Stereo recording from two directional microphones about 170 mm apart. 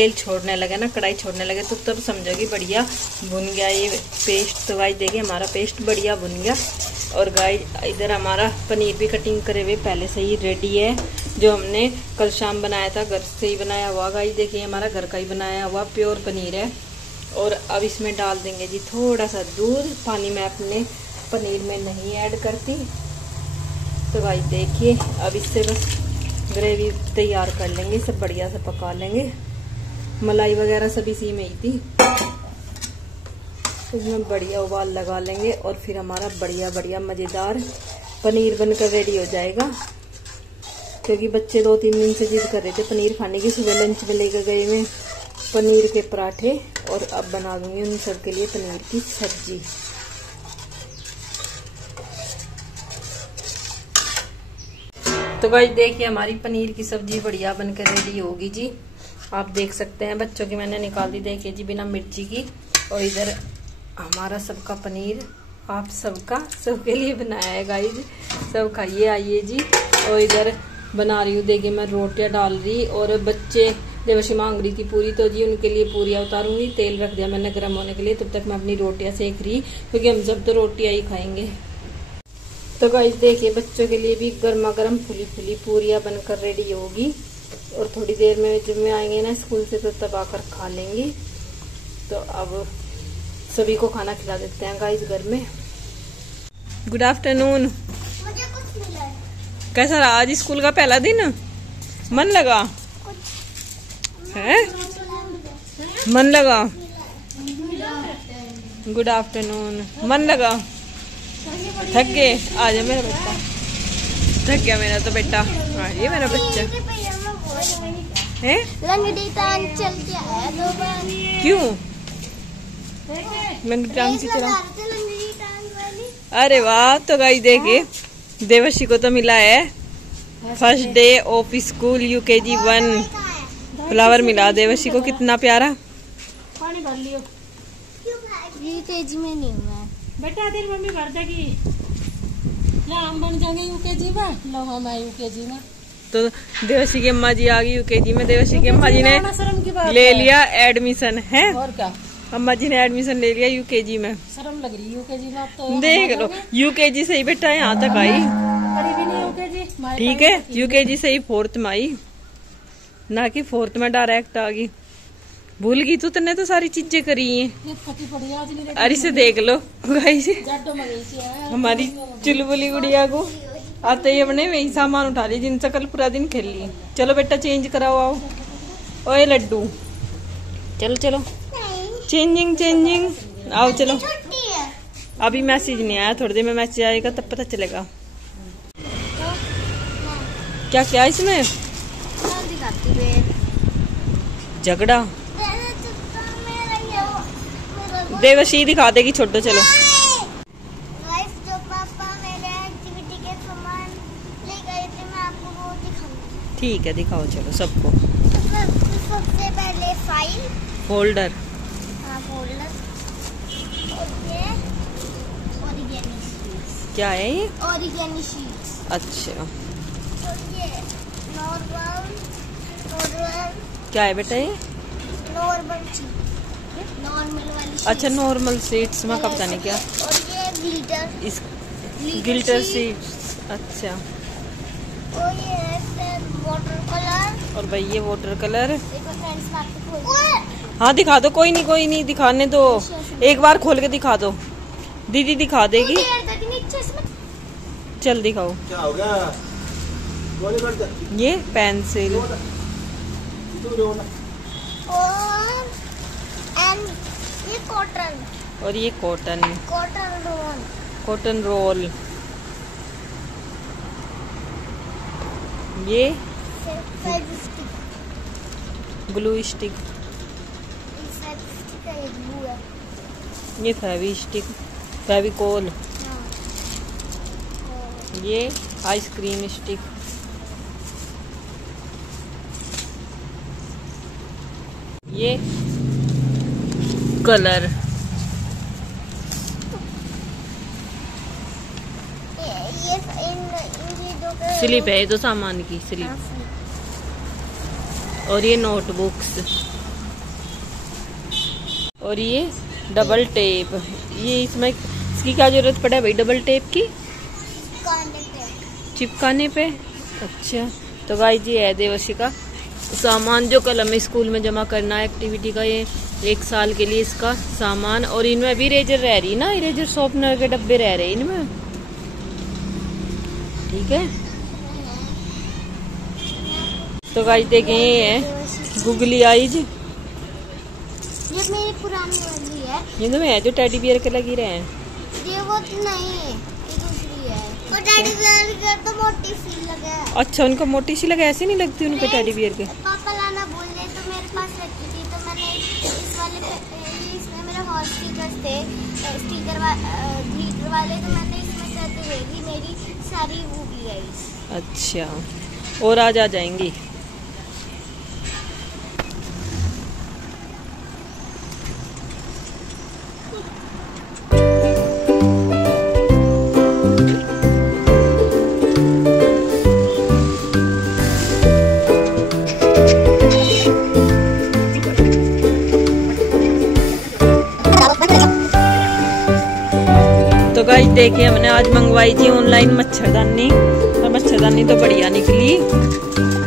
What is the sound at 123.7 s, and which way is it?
Speech, centre (ahead or behind).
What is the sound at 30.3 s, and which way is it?
Speech, 15° right (ahead or behind).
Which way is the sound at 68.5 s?
Centre (ahead or behind).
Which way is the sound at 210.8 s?
5° left (ahead or behind).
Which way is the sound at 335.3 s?
20° right (ahead or behind).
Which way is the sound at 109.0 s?
Centre (ahead or behind).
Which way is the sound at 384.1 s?
Centre (ahead or behind).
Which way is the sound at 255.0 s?
25° left (ahead or behind).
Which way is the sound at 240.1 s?
20° left (ahead or behind).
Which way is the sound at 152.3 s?
15° left (ahead or behind).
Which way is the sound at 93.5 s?
10° right (ahead or behind).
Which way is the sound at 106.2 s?
Centre (ahead or behind).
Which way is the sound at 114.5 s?
5° left (ahead or behind).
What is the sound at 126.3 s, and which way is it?
Speech, 5° left (ahead or behind).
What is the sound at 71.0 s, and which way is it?
A woman's voice, 25° right (ahead or behind).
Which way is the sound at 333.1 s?
5° right (ahead or behind).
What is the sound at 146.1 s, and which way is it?
Speech, 5° left (ahead or behind).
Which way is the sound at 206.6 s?
5° left (ahead or behind).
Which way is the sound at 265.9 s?
Centre (ahead or behind).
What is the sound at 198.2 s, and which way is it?
Speech, 5° left (ahead or behind).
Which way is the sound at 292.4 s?
20° left (ahead or behind).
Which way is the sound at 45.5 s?
15° right (ahead or behind).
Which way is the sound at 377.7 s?
15° right (ahead or behind).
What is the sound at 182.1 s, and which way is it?
A child's voice, 5° left (ahead or behind).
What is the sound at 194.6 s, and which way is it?
Speech, centre (ahead or behind).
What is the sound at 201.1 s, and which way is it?
Child singing, 15° left (ahead or behind).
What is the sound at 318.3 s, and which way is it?
Speech, centre (ahead or behind).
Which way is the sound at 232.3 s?
Centre (ahead or behind).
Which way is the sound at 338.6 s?
25° left (ahead or behind).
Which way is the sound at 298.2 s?
10° left (ahead or behind).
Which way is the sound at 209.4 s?
15° left (ahead or behind).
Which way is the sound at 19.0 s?
10° left (ahead or behind).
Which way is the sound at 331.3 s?
20° right (ahead or behind).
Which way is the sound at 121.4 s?
5° right (ahead or behind).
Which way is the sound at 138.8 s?
20° left (ahead or behind).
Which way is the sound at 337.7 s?
50° left (ahead or behind).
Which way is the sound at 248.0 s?
5° right (ahead or behind).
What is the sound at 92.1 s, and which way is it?
Speech, 10° right (ahead or behind).